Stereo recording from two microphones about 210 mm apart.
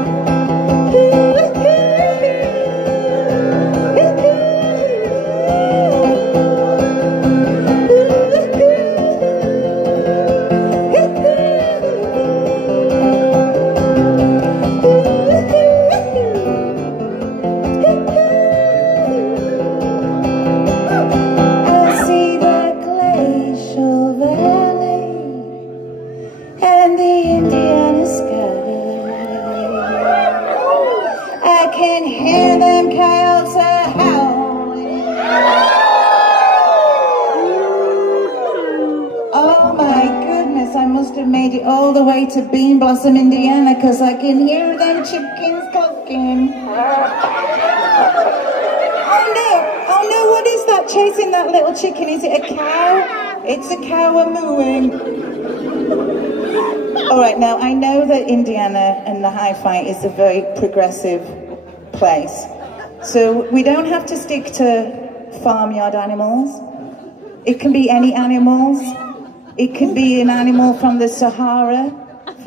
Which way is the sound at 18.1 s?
40° left (ahead or behind).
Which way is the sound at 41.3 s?
45° left (ahead or behind).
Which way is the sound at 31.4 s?
40° left (ahead or behind).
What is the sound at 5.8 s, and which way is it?
Music, 40° left (ahead or behind).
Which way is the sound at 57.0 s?
35° left (ahead or behind).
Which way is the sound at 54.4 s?
35° left (ahead or behind).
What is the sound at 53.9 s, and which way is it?
A woman's voice, 35° left (ahead or behind).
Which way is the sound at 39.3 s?
45° left (ahead or behind).